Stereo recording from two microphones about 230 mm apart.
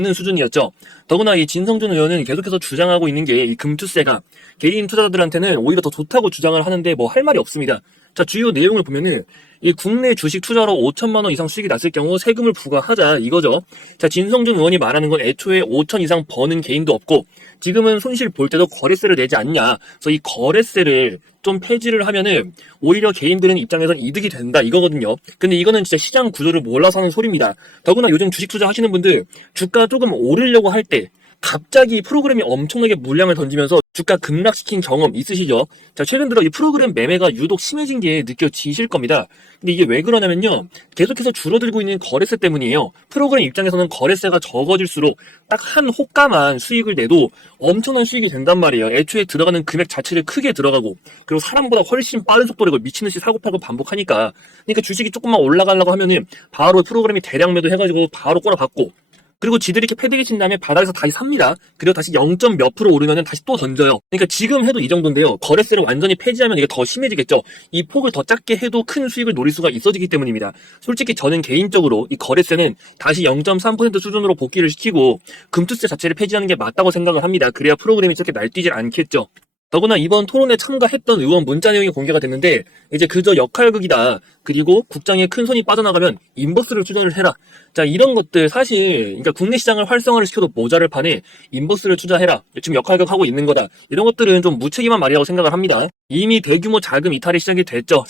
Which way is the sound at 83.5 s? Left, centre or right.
Centre.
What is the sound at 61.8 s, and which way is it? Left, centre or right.
Speech, centre.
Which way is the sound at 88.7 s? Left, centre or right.
Right.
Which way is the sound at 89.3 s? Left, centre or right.
Centre.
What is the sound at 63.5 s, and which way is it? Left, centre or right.
Speech, centre.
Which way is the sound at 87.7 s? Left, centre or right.
Centre.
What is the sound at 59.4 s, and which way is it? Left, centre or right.
Speech, centre.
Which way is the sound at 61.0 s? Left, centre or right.
Right.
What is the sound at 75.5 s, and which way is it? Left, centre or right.
Speech, centre.